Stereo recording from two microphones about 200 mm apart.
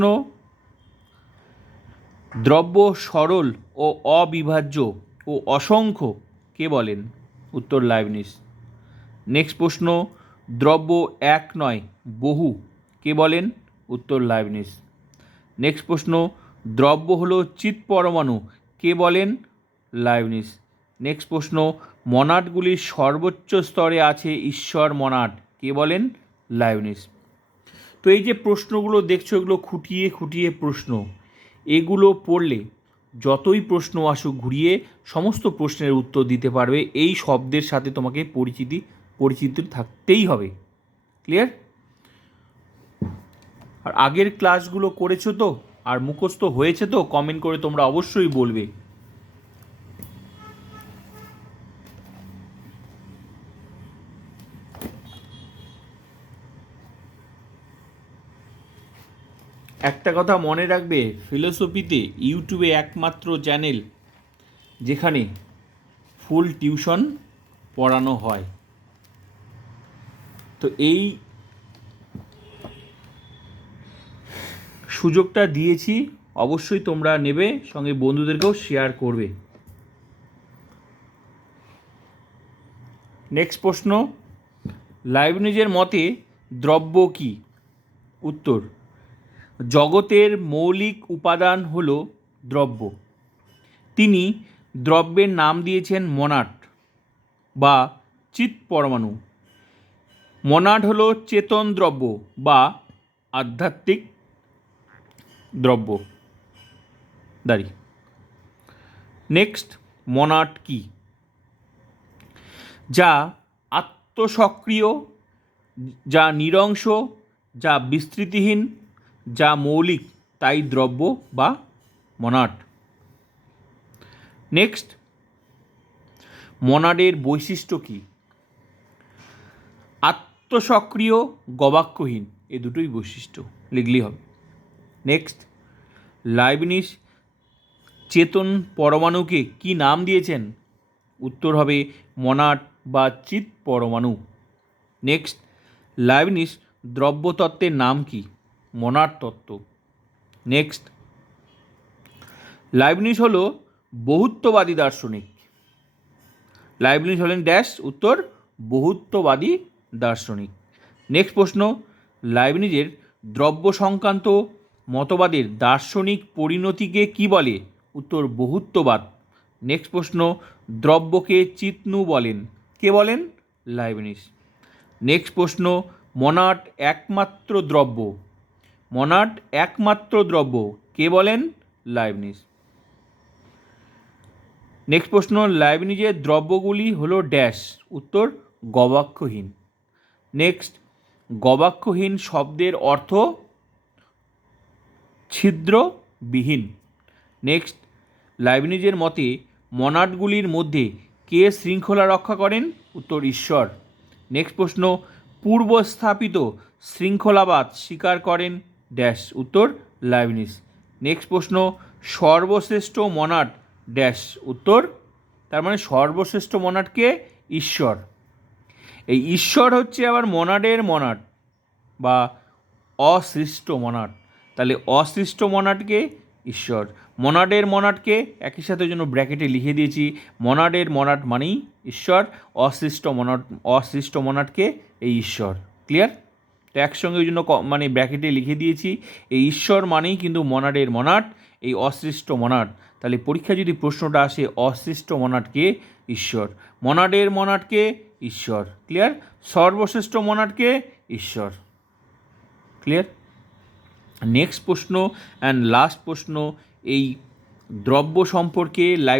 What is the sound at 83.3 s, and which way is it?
Speech, 15° right (ahead or behind).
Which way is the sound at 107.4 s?
5° right (ahead or behind).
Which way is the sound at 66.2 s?
25° right (ahead or behind).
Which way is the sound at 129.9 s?
5° right (ahead or behind).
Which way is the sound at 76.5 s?
5° left (ahead or behind).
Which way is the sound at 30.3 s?
5° left (ahead or behind).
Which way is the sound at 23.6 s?
Centre (ahead or behind).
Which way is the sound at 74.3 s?
15° left (ahead or behind).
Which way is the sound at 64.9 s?
25° right (ahead or behind).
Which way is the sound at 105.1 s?
5° right (ahead or behind).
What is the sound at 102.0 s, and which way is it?
Speech, 10° left (ahead or behind).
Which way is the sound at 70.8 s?
25° right (ahead or behind).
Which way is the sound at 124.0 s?
5° right (ahead or behind).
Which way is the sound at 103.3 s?
Centre (ahead or behind).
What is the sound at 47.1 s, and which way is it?
Speech, centre (ahead or behind).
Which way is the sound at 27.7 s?
20° left (ahead or behind).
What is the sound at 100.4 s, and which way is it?
Speech, 5° left (ahead or behind).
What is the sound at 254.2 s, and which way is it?
Speech, 5° right (ahead or behind).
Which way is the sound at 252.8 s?
10° right (ahead or behind).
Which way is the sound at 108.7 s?
5° right (ahead or behind).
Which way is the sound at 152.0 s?
15° right (ahead or behind).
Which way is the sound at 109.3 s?
5° right (ahead or behind).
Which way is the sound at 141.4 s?
5° right (ahead or behind).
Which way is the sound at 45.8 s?
5° left (ahead or behind).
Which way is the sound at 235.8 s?
5° right (ahead or behind).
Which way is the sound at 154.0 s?
5° left (ahead or behind).